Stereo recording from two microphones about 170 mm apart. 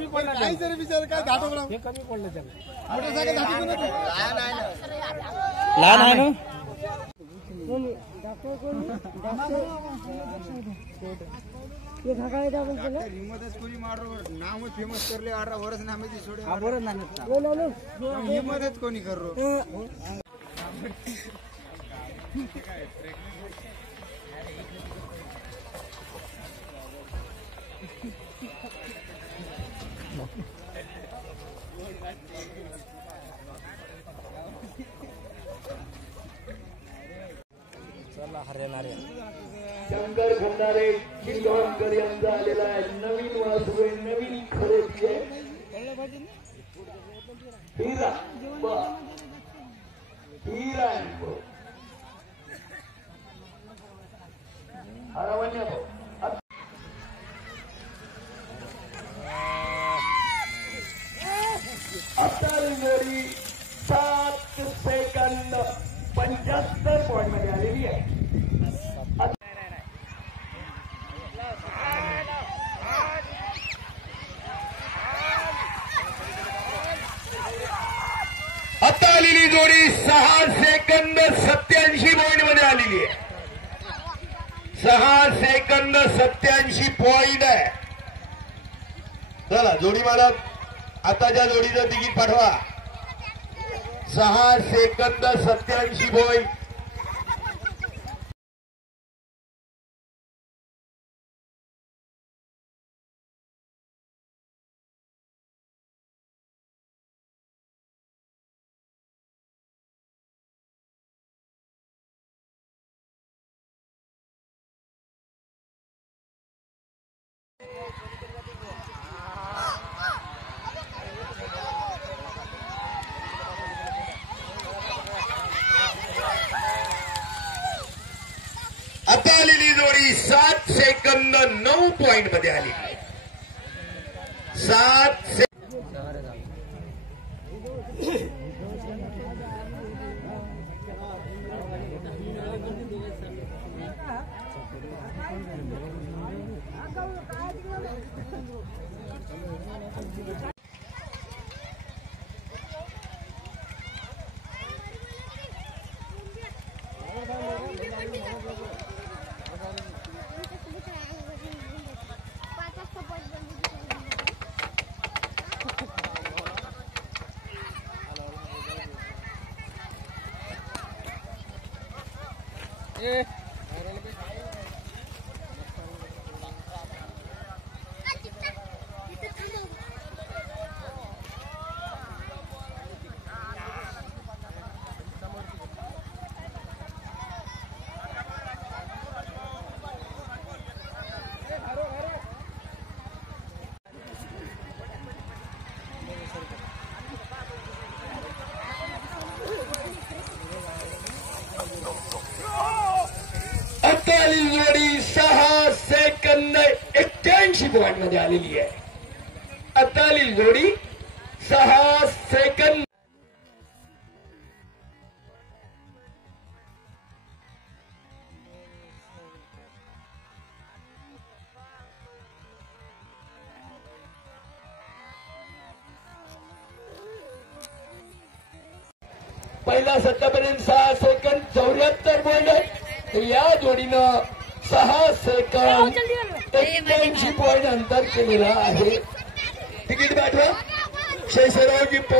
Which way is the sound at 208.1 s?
90° left.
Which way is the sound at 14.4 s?
50° right (ahead or behind).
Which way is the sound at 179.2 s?
70° left (ahead or behind).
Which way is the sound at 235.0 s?
10° left (ahead or behind).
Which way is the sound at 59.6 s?
10° right (ahead or behind).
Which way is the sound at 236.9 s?
35° left (ahead or behind).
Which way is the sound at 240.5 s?
25° left (ahead or behind).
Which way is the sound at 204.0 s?
90° left.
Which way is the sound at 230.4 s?
40° left (ahead or behind).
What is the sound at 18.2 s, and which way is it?
Speech, 50° right (ahead or behind).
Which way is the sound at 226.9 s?
15° right (ahead or behind).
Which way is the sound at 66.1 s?
20° right (ahead or behind).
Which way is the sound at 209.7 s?
90° left.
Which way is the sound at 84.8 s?
65° left (ahead or behind).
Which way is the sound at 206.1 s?
70° left (ahead or behind).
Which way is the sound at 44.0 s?
35° right (ahead or behind).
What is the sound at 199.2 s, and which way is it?
Clip-clop, 15° right (ahead or behind).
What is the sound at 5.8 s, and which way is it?
Speech, 40° left (ahead or behind).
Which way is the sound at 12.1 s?
45° right (ahead or behind).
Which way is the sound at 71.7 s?
20° right (ahead or behind).